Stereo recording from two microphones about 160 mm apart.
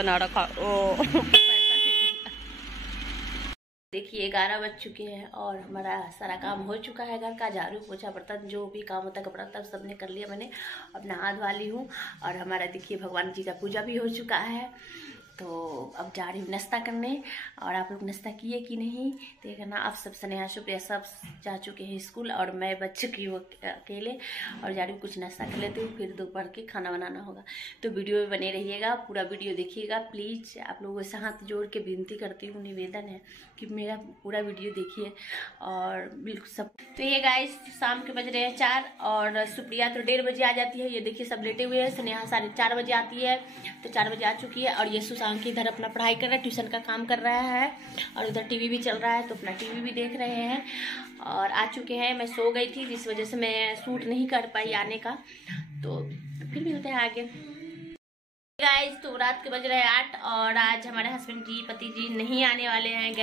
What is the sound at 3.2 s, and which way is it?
Vehicle, 20° left (ahead or behind).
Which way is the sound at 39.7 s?
15° left (ahead or behind).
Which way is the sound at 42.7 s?
Centre (ahead or behind).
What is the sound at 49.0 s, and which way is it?
Speech, centre (ahead or behind).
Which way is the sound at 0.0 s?
Centre (ahead or behind).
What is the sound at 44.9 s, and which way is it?
A woman's voice, 35° left (ahead or behind).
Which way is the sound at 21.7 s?
5° left (ahead or behind).